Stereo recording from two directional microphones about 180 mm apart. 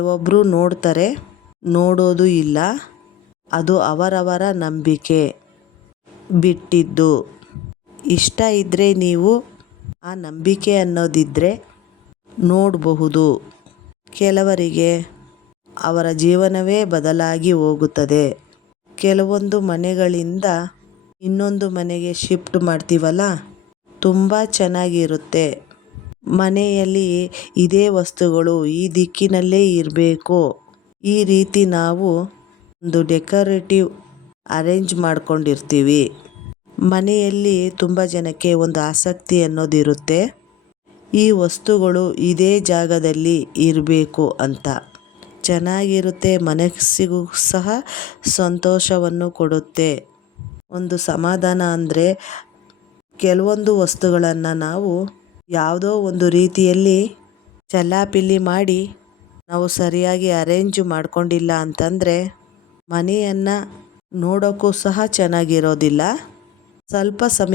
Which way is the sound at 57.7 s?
55° left (ahead or behind).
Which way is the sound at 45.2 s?
50° left (ahead or behind).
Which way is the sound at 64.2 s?
40° left (ahead or behind).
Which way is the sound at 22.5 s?
45° left (ahead or behind).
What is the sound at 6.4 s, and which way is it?
Speech, 45° left (ahead or behind).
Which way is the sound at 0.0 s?
45° left (ahead or behind).